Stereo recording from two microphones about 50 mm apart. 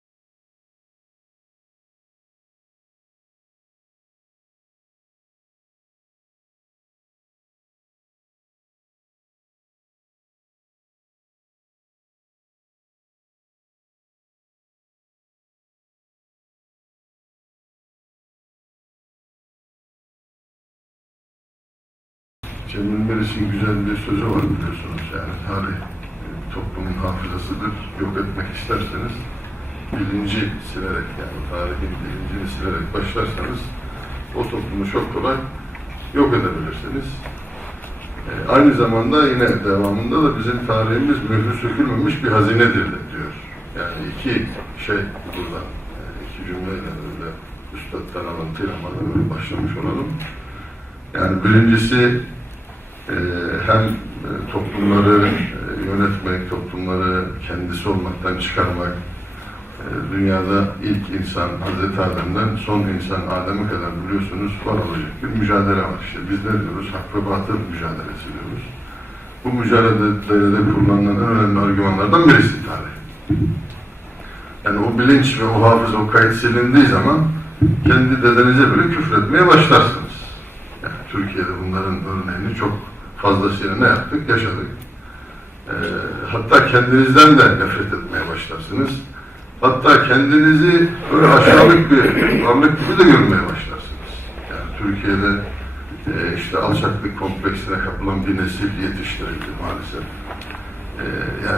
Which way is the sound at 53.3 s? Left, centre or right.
Left.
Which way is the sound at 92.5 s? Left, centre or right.
Left.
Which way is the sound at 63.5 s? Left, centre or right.
Left.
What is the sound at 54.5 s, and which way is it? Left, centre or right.
A man's voice, left.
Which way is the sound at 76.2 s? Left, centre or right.
Left.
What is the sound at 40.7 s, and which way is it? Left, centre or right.
Speech, left.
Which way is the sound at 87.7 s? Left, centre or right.
Left.